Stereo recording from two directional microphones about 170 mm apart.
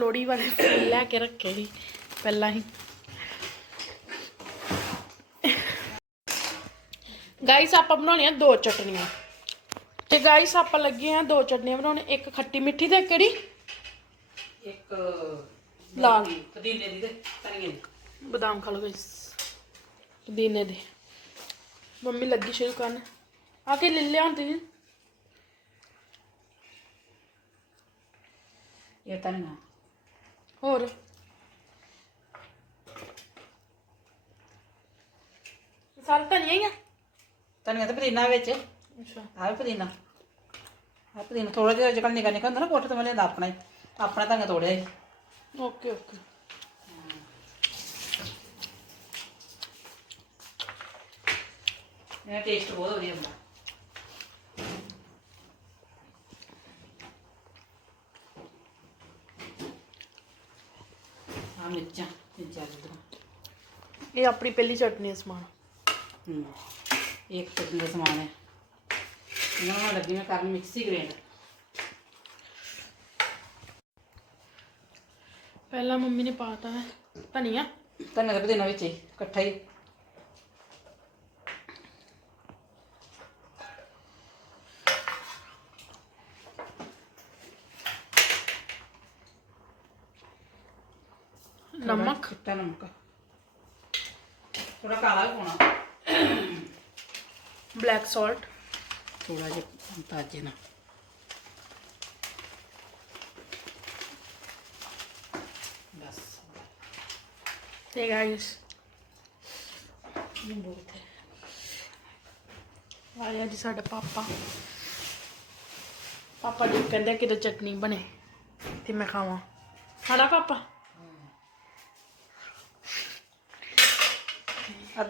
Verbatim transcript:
ਲੋੜੀ ਵਾਲੇ ਫੁੱਲ ਲੈ ਕੇ ਰੱਖੇ ਸੀ ਪਹਿਲਾਂ ਹੀ। ਗਾਈਸ ਆਪਾਂ ਬਣਾਉਣੀਆਂ ਦੋ ਚਟਨੀਆਂ ਤੇ ਗਾਈਸ ਆਪਾਂ ਲੱਗੇ ਆ ਦੋ ਚਟਨੀਆਂ ਬਣਾਉਣੇ, ਇੱਕ ਖੱਟੀ ਮਿੱਠੀ ਤੇ ਕਿਹੜੀ ਇੱਕ ਲਾਲ ਪੁਦੀਨੇ ਦੀ ਤੇ ਧਨੀਏ ਦੀ। ਬਦਾਮ ਖਾ ਲਓ ਗਾਈਸ ਪੁਦੀਨੇ ਦੇ। ਮੰਮੀ ਲੱਗੀ ਸ਼ੁਰੂ ਕਰਨ ਆ ਕੇ ਲੈ ਲਿਆ ਹੁੰਦੀ ਇਹ ਧਨੀਆ ਹੋਰ ਸਾਰਾ ਧਨੀਆ ਹੀ ਆ। ਧਨੀਆ ਤੇ ਪੁਦੀਨਾ ਵਿੱਚ। ਅੱਛਾ ਆਹ ਪੁਦੀਨਾ ਆਹ ਪੁਦੀਨਾ ਥੋੜਾ ਜਿਹਾ ਜਿਹੜਾ ਨਿਕਾ ਨਿਕਾ ਹੁੰਦਾ ਨਾ ਕੋਠੇ ਤੋਂ ਮੈਂ ਲਿਆਂਦਾ ਆਪਣਾ ਹੀ ਆਪਣਾ ਧਨੀਆ ਤੋੜਿਆ ਸੀ। ਓਕੇ ਓਕੇ ਇਹ ਟੇਸਟ ਬਹੁਤ ਵਧੀਆ ਹੁੰਦਾ। ਆ ਮਿਰਚਾਂ ਮਿਰਚਾਂ ਇਹ ਆਪਣੀ ਪਹਿਲੀ ਚਟਨੀ ਦਾ ਸਮਾਨ। ਹੂੰ एक चटनी का समान है इन्होंने लगी में कारण मिक्सी ग्राइंडर। पहला मम्मी ने पाता है धनिया धनिया तो पुदीना विच इकट्ठा ही। नमक खट्टा नमक थोड़ा काला भी पाना। ब्लैक सॉल्ट थोड़ा जिहा ताजे ना। बस ते गाइस बहुत है आया जी साडा पापा पापा जी कहते कि चटनी बने ते मैं खावा खाड़ा पापा।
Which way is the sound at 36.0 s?
15° left (ahead or behind).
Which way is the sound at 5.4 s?
15° left (ahead or behind).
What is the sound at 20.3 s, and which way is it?
A woman's voice, 30° left (ahead or behind).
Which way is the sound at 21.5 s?
25° left (ahead or behind).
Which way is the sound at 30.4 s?
20° left (ahead or behind).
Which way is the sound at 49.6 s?
25° left (ahead or behind).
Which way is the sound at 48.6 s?
30° left (ahead or behind).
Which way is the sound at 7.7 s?
30° left (ahead or behind).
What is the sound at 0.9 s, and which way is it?
Speech, 30° left (ahead or behind).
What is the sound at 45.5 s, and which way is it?
Speech, 35° left (ahead or behind).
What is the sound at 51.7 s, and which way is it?
Finger snapping, 30° left (ahead or behind).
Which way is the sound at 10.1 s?
20° left (ahead or behind).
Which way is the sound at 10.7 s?
35° left (ahead or behind).